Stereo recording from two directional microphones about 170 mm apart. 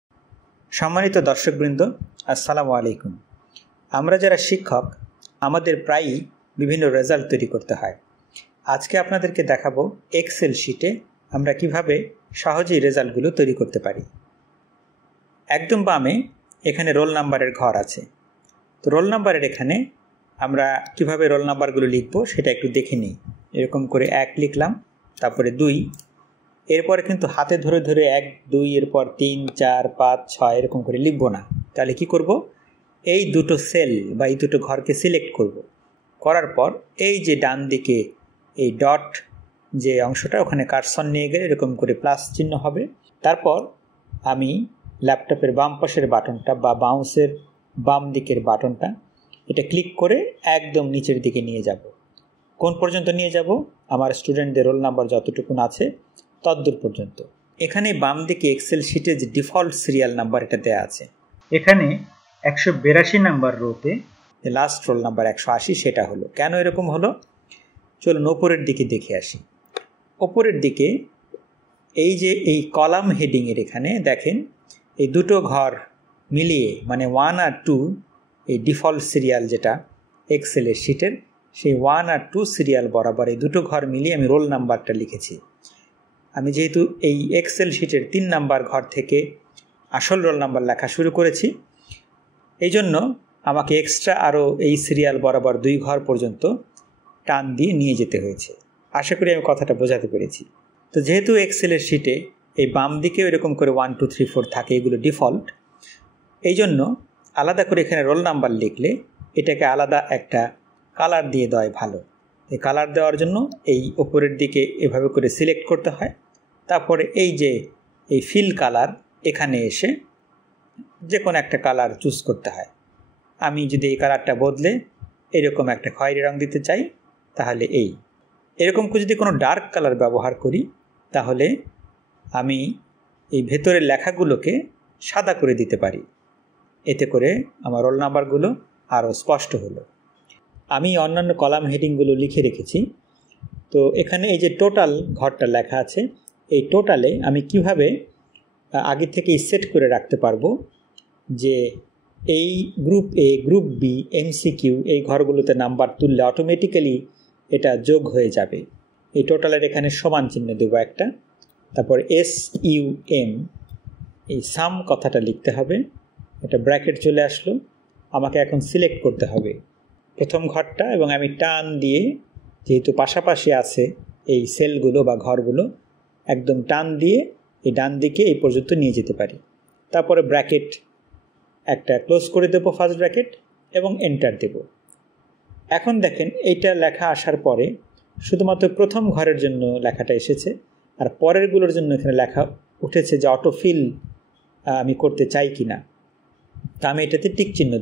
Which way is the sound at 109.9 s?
10° right (ahead or behind).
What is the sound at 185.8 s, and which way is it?
A man's voice, 20° right (ahead or behind).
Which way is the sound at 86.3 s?
15° right (ahead or behind).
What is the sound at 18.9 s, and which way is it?
Speech, 15° right (ahead or behind).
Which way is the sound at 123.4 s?
10° right (ahead or behind).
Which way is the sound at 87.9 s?
15° right (ahead or behind).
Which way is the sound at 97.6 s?
15° right (ahead or behind).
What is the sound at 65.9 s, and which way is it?
A man's voice, 20° right (ahead or behind).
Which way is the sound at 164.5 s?
20° right (ahead or behind).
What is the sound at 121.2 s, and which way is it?
A man's voice, 10° right (ahead or behind).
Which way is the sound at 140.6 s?
20° right (ahead or behind).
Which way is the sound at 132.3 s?
15° right (ahead or behind).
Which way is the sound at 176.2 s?
20° right (ahead or behind).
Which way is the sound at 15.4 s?
15° right (ahead or behind).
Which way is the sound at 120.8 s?
10° right (ahead or behind).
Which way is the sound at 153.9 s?
20° right (ahead or behind).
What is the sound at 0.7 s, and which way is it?
Speech, 15° right (ahead or behind).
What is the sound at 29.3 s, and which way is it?
Speech, 20° right (ahead or behind).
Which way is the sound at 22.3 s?
20° right (ahead or behind).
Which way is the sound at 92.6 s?
5° right (ahead or behind).